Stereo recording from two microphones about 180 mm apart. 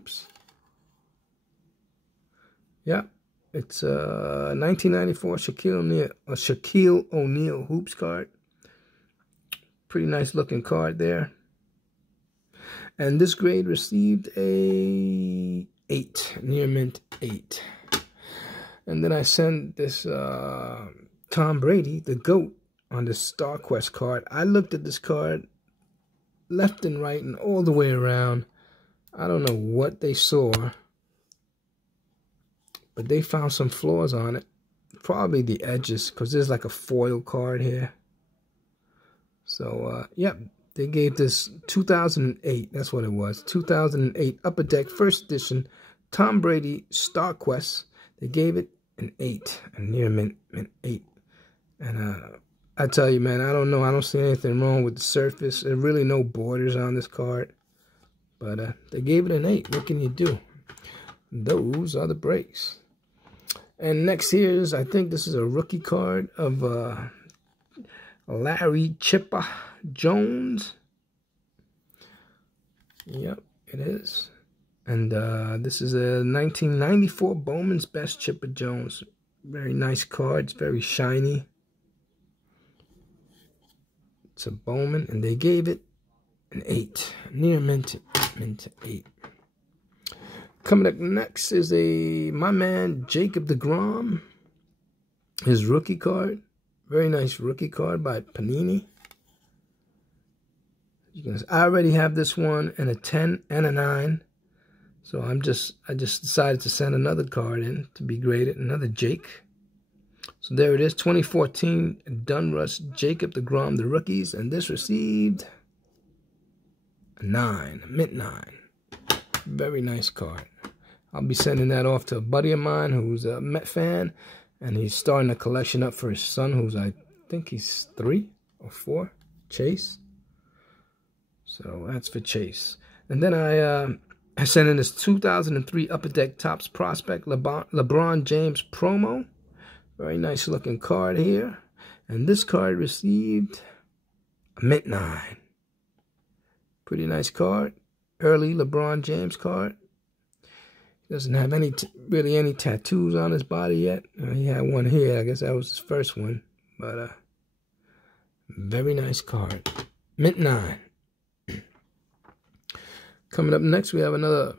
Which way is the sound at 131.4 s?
10° left (ahead or behind).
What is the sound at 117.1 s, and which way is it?
A man's voice, 20° left (ahead or behind).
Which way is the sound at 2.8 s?
15° left (ahead or behind).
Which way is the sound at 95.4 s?
15° left (ahead or behind).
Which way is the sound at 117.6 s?
20° left (ahead or behind).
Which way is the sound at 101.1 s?
20° left (ahead or behind).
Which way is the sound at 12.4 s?
15° left (ahead or behind).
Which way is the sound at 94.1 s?
20° left (ahead or behind).